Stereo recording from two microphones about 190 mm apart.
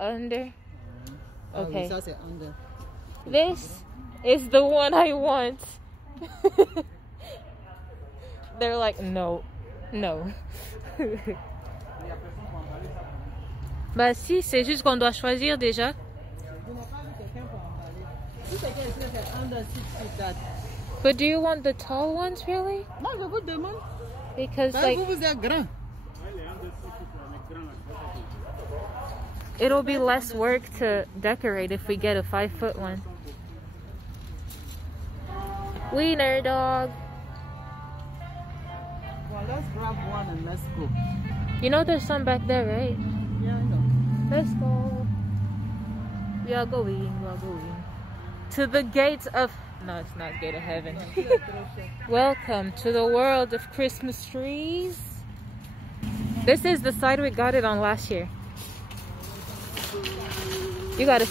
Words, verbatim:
Under. Okay. This is the one I want. They're like, no, no. Bah si, c'est juste qu'on doit choisir déjà. But do you want the tall ones really? Non, je vous demande. Because like vous vous êtes grand. It'll be less work to decorate if we get a five foot one. Wiener dog. Well, let's grab one and let's go. You know there's some back there, right? Yeah, I know. Let's go. We are going, we are going. To the gates of... No, it's not gate of heaven. Welcome to the world of Christmas trees. This is the side we got it on last year. You gotta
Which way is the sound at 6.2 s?
10° right (ahead or behind).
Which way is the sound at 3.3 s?
10° left (ahead or behind).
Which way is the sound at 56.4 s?
Centre (ahead or behind).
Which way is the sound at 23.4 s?
35° right (ahead or behind).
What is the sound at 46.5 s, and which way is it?
Speech, centre (ahead or behind).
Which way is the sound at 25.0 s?
50° right (ahead or behind).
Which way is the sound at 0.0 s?
10° left (ahead or behind).